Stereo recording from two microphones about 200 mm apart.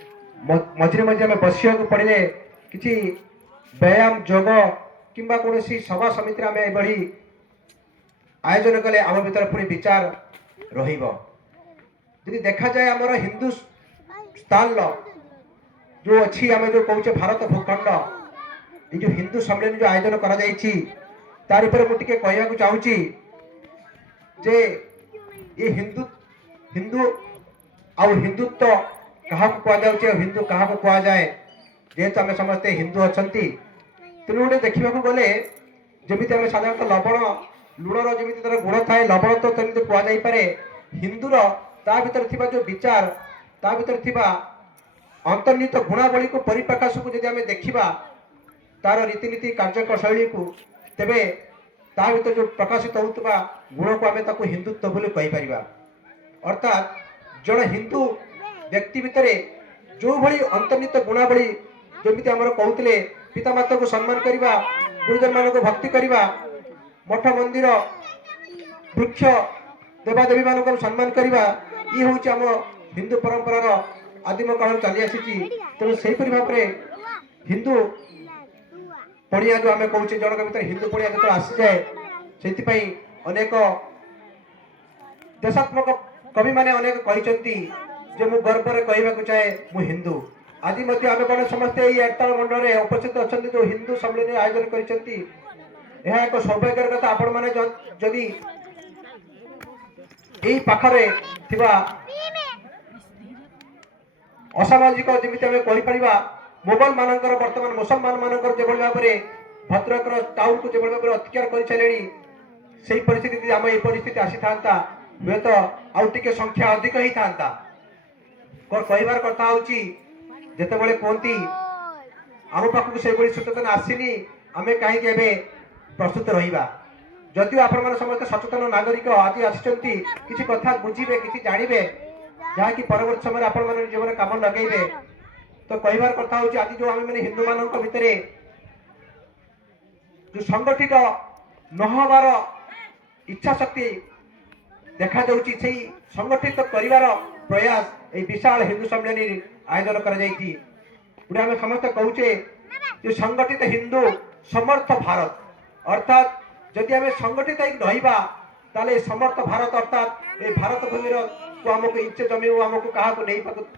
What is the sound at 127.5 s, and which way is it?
A man's voice, 30° right (ahead or behind).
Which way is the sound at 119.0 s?
35° right (ahead or behind).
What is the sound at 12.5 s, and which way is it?
A man's voice, 45° right (ahead or behind).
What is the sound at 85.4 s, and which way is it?
A man's voice, 35° right (ahead or behind).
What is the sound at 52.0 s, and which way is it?
Speech, 45° right (ahead or behind).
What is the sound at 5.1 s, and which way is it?
A man's voice, 40° right (ahead or behind).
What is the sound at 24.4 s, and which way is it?
A man's voice, 40° right (ahead or behind).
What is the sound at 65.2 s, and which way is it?
Speech, 40° right (ahead or behind).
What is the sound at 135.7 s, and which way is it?
A man's voice, 30° right (ahead or behind).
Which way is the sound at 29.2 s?
45° right (ahead or behind).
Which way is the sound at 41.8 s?
40° right (ahead or behind).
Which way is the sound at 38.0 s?
40° right (ahead or behind).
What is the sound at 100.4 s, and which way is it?
Speech, 40° right (ahead or behind).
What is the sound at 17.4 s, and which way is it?
A man's voice, 40° right (ahead or behind).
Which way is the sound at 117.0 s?
35° right (ahead or behind).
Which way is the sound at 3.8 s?
35° right (ahead or behind).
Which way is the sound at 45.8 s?
40° right (ahead or behind).